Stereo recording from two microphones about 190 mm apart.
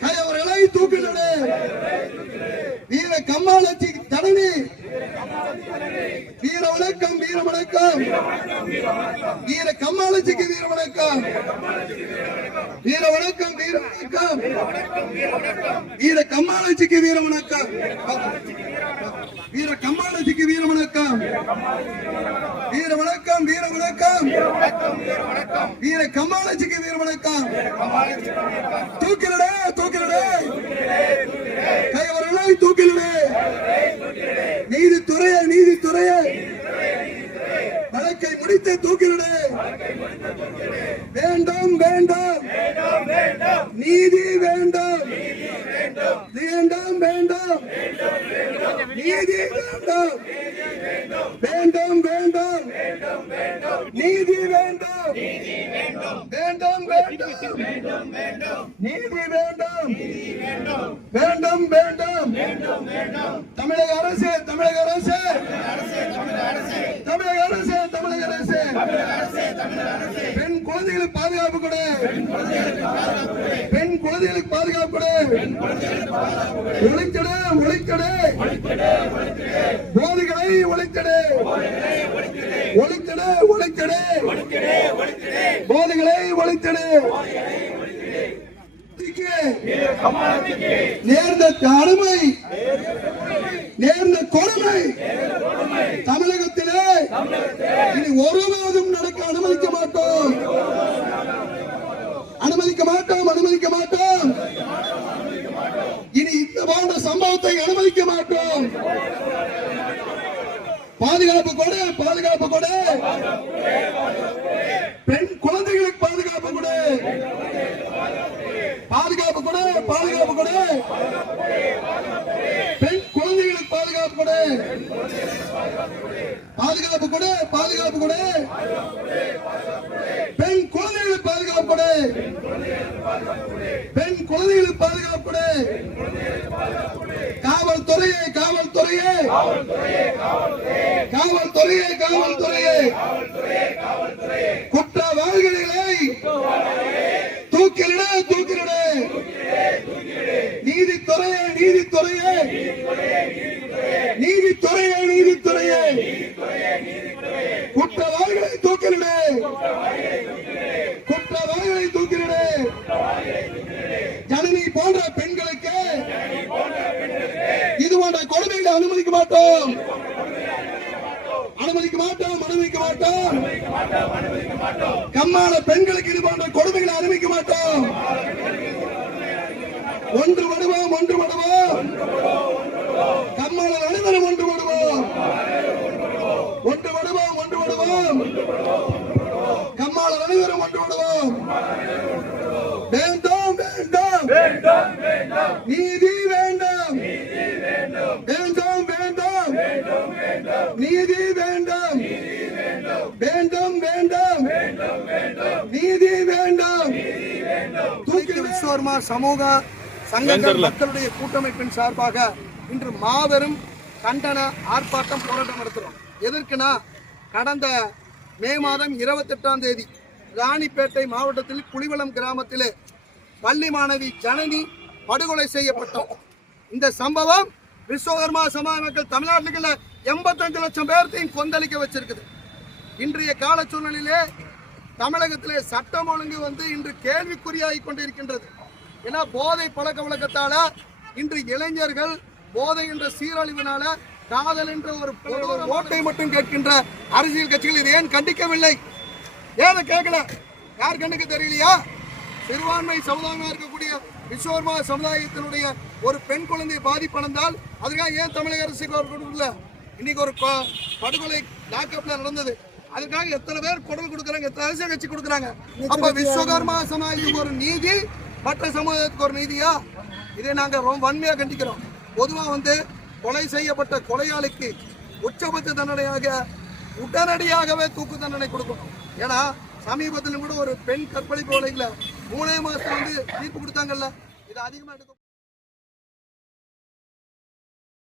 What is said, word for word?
கயவர்களை தூக்கிலிடு. வீர கம்மாளச்சி தரணி வீர வணக்கம் வீர வணக்கம் வீர கம்மாளச்சிக்கு வீர வணக்கம் வீர வணக்கம் வீர வணக்கம் வீர கம்மாளச்சிக்கு வீர வணக்கம் வீர கம்மாளச்சிக்கு வீர வணக்கம் வீர வணக்கம் வீர வணக்கம் வீர கம்மாளச்சிக்கு வீர வணக்கம். தூக்கிலிடு தூக்கிலிடு கைவர்களை தூக்கிலிடு. நீதித்துறைய நீதித்துறைய வழக்கை முடித்து தூக்கிலிடு. வேண்டும் வேண்டாம் நீதி வேண்டாம் வேண்டாம் வேண்டாம் நீதி வேண்டாம் வேண்டும் வேண்டாம் நீதி வேண்டாம் வேண்டும் வேண்டாம் நீதி வேண்டாம் வேண்டும் வேண்டாம். தமிழக அரசு தமிழக அரசு தமிழக அரசு தமிழக அரசு பெண் குழந்தைகளுக்கு பாதுகாப்பு கொடு. பெண் குழந்தைகளுக்கு பாதுகாப்பு கொடு. ஒழிக்கடு ஒழிக்கடு போதைகளை ஒழிக்கடு ஒழிக்கடு ஒழிக்கடு போதைகளை ஒழிக்கடு. நேர்ந்த அனுமை நேர்ந்த கொடுமை தமிழகத்திலே இனி ஒருபோதும் நடக்க அனுமதிக்க மாட்டோம் அனுமதிக்க மாட்டோம் அனுமதிக்க மாட்டோம். இனி இந்த போன்ற சம்பவத்தை அனுமதிக்க மாட்டோம். பாதுகாப்பு கொடு பாதுகாப்பு கொடு. பெண் குழந்தைகளுக்கு பாதுகாப்பு கொடு. பாதுகாப்பு கொடு பாதுகாப்பு கொடு. பெண் குழந்தைகளுக்கு பாதுகாப்பு கொடு. பாதுகாப்பு கொடு பாதுகாப்பு கொடு. பெண் குழந்தைகளுக்கு பாதுகாப்பு கொடு. பெண் குழந்தைகளுக்கு பாதுகாப்பு கொடு. காவல்துறையே காவல்துறையே காவல்துறையே காவல்துறையே குற்றவாளிகளை தூக்கிலிட தூக்கிலிட. நீதித்துறையே நீதித்துறையே நீதித்துறையே நீதித்துறையே குற்றவாளிகளை தூக்கிலிட குற்றவாளிகளை தூக்கிலிட. ஜனனி போன்ற பெண்களுக்கு இது போன்ற கொடுமைகளை அனுமதிக்க மாட்டோம் அனுமதிக்க மாட்டோம் அனுமதிக்க மாட்டோம். கம்மாள பெண்களுக்கு இது போன்ற கொடுமைகளை அனுமதிக்க மாட்டோம். ஒன்று வருவோம் ஒன்று வருவோம் கம்மாள அனைவரும் ஒன்று வருவோம் ஒன்று வருவோம் ஒன்று வருவோம் கம்மாள அனைவரும் ஒன்று வருவோம். வேண்டாம் வேண்டாம் நீதி வேண்டாம் வேண்டாம் வேண்டாம் நீதி வேண்டாம் வேண்டும் வேண்டாம் நீதி வேண்டாம். விஸ்வகர்மா சமூக சங்கங்கள் மக்களுடைய கூட்டமைப்பின் சார்பாக இன்று மாபெரும் கண்டன ஆர்ப்பாட்டம் போராட்டம் நடத்துகிறோம். எதற்குனா கடந்த மே மாதம் இருபத்தி எட்டாம் தேதி ராணிப்பேட்டை மாவட்டத்தில் புலிவளம் கிராமத்திலே பள்ளி மாணவி ஜனனி படுகொலை செய்யப்பட்டோம். இந்த சம்பவம் விஸ்வகர்மா சமூக மக்கள் தமிழ்நாட்டில் எண்பத்தஞ்சு லட்சம் பேர்த்தையும் கொந்தளிக்க வச்சிருக்குது. இன்றைய கால சூழ்நிலையிலே தமிழகத்திலே சட்டம் ஒழுங்கு வந்து இன்று கேள்விக்குறியாகி கொண்டிருக்கின்றது. ஏன்னா போதை பழக்க வழக்கத்தால இன்று இளைஞர்கள் போதை என்ற சீரழிவினால காதல் என்ற ஒரு ஓட்டை மட்டும் கேட்கின்ற அரசியல் கட்சிகள் இதை ஏன் கண்டிக்கவில்லை? ஏன் கேட்கல? யார் கண்டுக்க தெரியலையா? சிறுபான்மை சமுதாயமாக இருக்கக்கூடிய விஸ்வகர்மா சமுதாயத்தினுடைய ஒரு பெண் குழந்தை பாதிப்படைந்தால் அதுக்காக ஏன் தமிழக அரசு கொடுக்கல? இன்னைக்கு ஒரு படுகொலை லாக்அப்ல நடந்தது, அதுக்காக எத்தனை பேர் குரல் கொடுக்குறாங்க, எத்தனை அரசியல் கட்சி கொடுக்குறாங்க. அப்ப விஸ்வகர்மா சமுதாயத்துக்கு ஒரு நீதி, மற்ற சமுதாயத்துக்கு ஒரு நீதியா? இதை நாங்க ரொம்ப வன்மையா கண்டிக்கிறோம். பொதுவா வந்து கொலை செய்யப்பட்ட கொலையாளிக்கு உச்சபட்ச தண்டனையாக உடனடியாகவே தூக்கு தண்டனை கொடுக்கணும். ஏன்னா சமீபத்தில் கூட ஒரு பெண் கற்பழிப்பு கொலையில மூணே மாசம் வந்து தீர்ப்பு கொடுத்தாங்கல்ல, இது அதிகமா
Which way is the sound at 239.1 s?
5° left (ahead or behind).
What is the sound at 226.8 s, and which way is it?
A man's voice, 5° left (ahead or behind).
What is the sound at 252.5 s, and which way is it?
Speech, 10° left (ahead or behind).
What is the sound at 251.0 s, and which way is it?
Speech, 10° left (ahead or behind).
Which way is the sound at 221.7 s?
10° left (ahead or behind).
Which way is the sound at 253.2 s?
25° left (ahead or behind).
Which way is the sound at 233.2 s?
5° left (ahead or behind).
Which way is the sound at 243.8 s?
10° left (ahead or behind).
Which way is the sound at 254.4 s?
5° left (ahead or behind).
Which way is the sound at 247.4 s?
10° left (ahead or behind).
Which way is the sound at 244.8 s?
5° left (ahead or behind).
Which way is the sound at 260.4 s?
5° left (ahead or behind).